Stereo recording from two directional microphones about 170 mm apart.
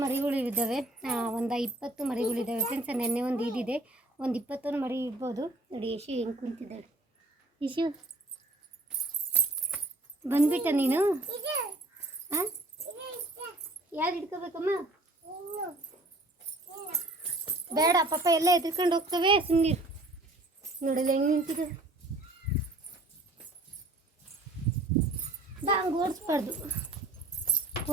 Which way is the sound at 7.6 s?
30° right (ahead or behind).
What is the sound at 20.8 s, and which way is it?
Speech, 55° right (ahead or behind).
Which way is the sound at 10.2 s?
15° right (ahead or behind).